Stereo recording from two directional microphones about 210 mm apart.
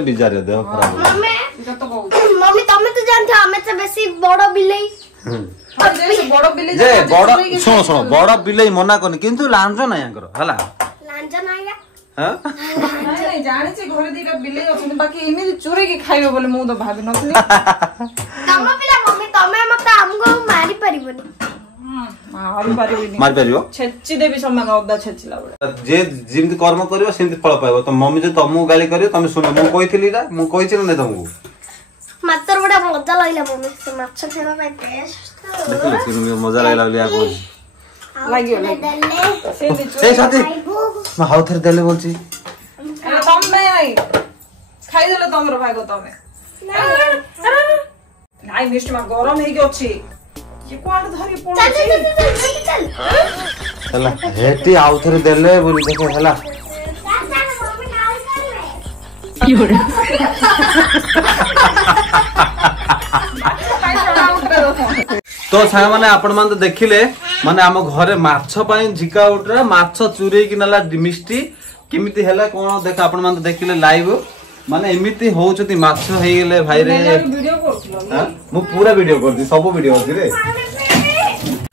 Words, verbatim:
बिजारे देह खराब मम्मी जो तो कहू मम्मी तमे तो जानथा हमें से बेसी बड़ बिलेई जे बड़ बिलेई जे बड़ सुन सुन बड़ बिलेई मना कोनी किंतु लांज ना याकर हला लांज ना या हां नहीं जानि छी घरे दिटा बिलेई अछि बाकी इमे चोरे के खाइबो बोले मु तो भाबी नथली तम पिला मम्मी तमे मत हमको मारी परिबनी मारी परिबनी मारी परिबो छेची देबी समय ओदा छेचिला बडा जे जिमति कर्म करियो सेंति फल पाइबो तो मम्मी जे तमु गाली करियो तमे सुनो मु कहितली रा मु कहिछि नै तमु मातर बडा मजा लागला मम्मी से माछ खेबा पाइ टेस्ट देखले कि मजा लागला लिया को लागियो दले सेंति ए साथी म हाउ थर देले बोलची अरे तमे आई खाइ देले तमरो भागो तमे नाइ मिष्ट मा गरम हे के अछि ये कोड धरी पड़ो छी चल चल हेटी आउ थरे देले बोली देखे हला मम्मी नाइ करले योर तो साय माने आपण मान तो देखिले माने हम घरे माछ पई झिका उठरा माछ चुरे कि नला मिष्टी किमिति हला कोन देख आपण मान तो देखिले लाइव माने एमिति होउचती माछ हे गेले भाई रे वीडियो करथलो मु पूरा वीडियो करदी सब वीडियो अछि रे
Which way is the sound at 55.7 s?
Centre (ahead or behind).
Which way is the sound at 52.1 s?
Centre (ahead or behind).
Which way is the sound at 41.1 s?
15° left (ahead or behind).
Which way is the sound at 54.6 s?
20° left (ahead or behind).